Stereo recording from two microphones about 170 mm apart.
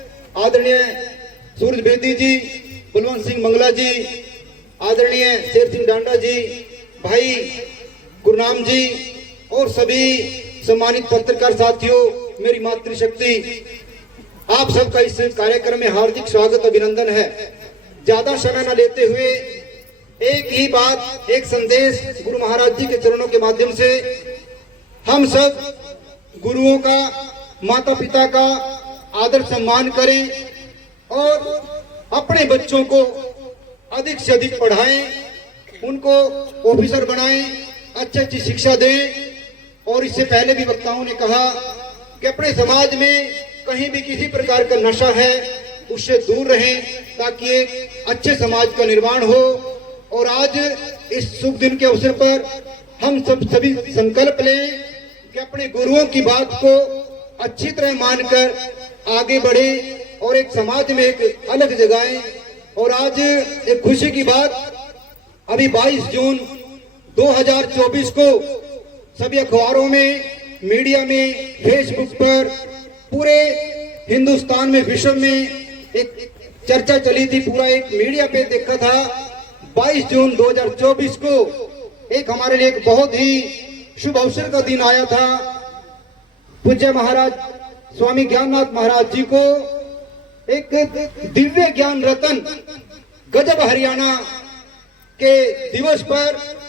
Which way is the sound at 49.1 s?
60° right (ahead or behind).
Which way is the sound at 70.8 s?
60° right (ahead or behind).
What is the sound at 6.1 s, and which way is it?
A man's voice, 55° right (ahead or behind).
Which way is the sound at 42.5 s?
60° right (ahead or behind).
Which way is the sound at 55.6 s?
60° right (ahead or behind).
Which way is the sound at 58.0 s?
60° right (ahead or behind).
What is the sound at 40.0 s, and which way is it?
A man's voice, 60° right (ahead or behind).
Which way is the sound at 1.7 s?
60° right (ahead or behind).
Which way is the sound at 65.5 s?
55° right (ahead or behind).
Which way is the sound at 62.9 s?
55° right (ahead or behind).